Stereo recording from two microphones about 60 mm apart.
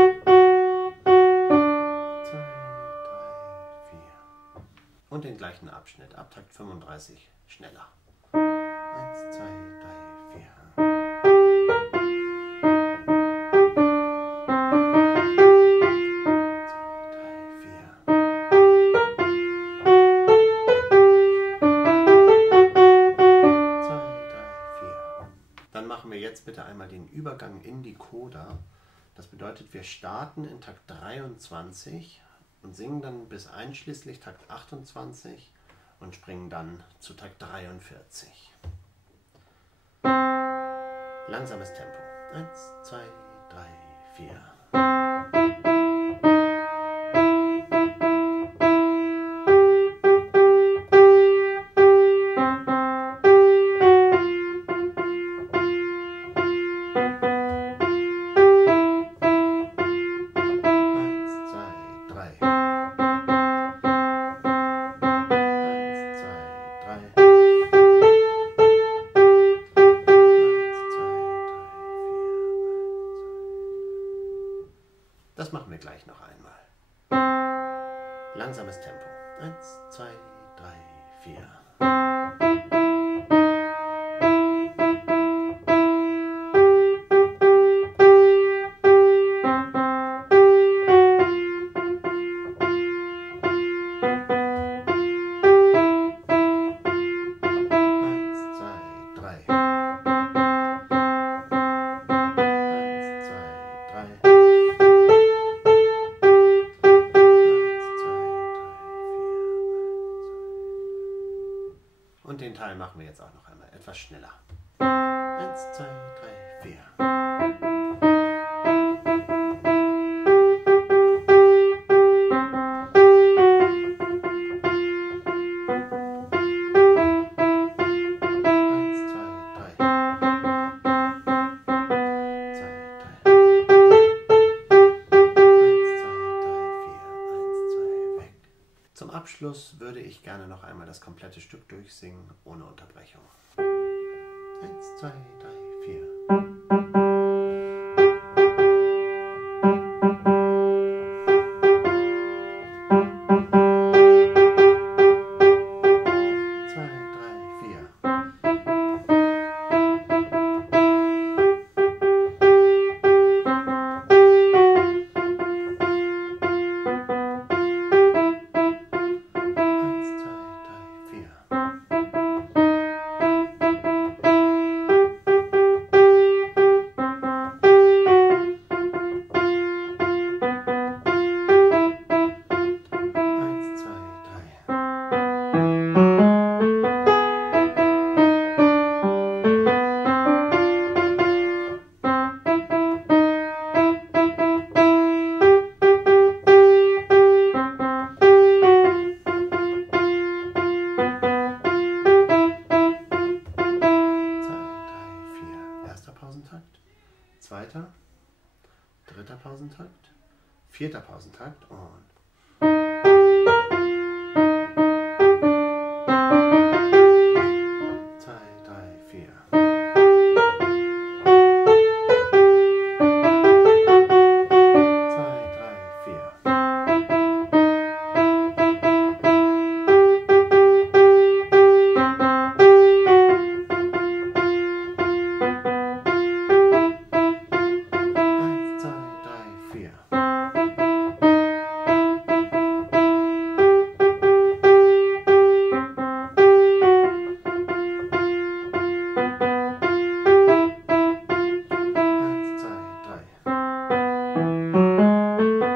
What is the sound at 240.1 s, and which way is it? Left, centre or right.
Keyboard, right.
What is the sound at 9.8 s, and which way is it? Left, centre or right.
Music, centre.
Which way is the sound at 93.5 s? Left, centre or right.
Right.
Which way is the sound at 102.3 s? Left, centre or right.
Right.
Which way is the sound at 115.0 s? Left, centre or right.
Centre.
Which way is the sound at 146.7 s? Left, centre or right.
Right.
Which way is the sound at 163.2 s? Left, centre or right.
Centre.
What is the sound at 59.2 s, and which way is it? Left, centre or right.
Keyboard, centre.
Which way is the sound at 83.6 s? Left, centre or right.
Right.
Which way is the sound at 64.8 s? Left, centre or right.
Centre.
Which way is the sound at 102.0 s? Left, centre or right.
Right.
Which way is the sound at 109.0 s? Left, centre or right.
Centre.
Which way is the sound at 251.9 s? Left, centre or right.
Centre.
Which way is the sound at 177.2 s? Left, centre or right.
Right.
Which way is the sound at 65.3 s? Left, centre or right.
Right.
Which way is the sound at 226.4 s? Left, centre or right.
Right.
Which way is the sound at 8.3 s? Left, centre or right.
Right.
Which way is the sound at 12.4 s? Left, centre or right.
Right.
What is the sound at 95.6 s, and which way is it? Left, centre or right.
Music, centre.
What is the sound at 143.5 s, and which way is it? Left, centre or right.
Music, right.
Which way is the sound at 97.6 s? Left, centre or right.
Centre.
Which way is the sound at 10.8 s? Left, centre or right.
Right.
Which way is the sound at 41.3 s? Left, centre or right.
Centre.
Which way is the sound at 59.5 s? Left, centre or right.
Right.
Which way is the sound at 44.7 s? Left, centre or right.
Right.